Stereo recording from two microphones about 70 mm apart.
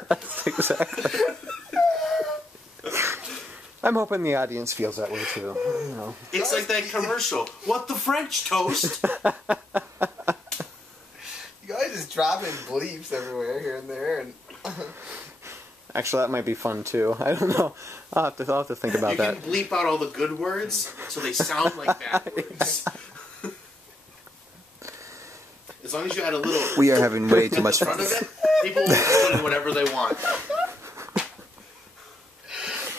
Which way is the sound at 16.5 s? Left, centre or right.
Right.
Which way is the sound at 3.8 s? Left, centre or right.
Right.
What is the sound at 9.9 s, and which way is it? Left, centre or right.
Snicker, right.